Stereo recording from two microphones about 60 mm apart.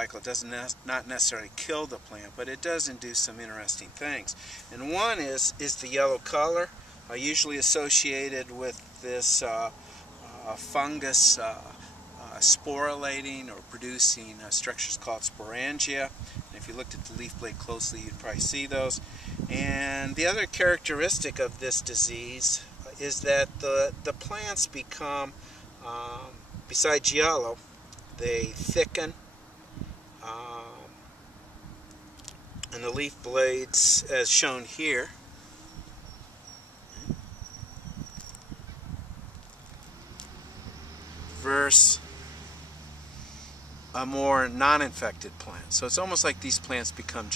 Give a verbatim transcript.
It does not necessarily kill the plant, but it does induce some interesting things. And one is, is the yellow color, uh, usually associated with this uh, uh, fungus uh, uh, sporulating or producing uh, structures called sporangia. And if you looked at the leaf blade closely, you'd probably see those. And the other characteristic of this disease is that the, the plants become, um, besides yellow, they thicken, um, and the leaf blades, as shown here, versus a more non-infected plant. So it's almost like these plants become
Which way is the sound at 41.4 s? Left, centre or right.
Centre.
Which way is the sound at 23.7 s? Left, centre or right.
Centre.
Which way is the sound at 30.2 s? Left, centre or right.
Centre.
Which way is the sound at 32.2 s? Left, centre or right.
Centre.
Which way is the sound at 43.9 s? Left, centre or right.
Centre.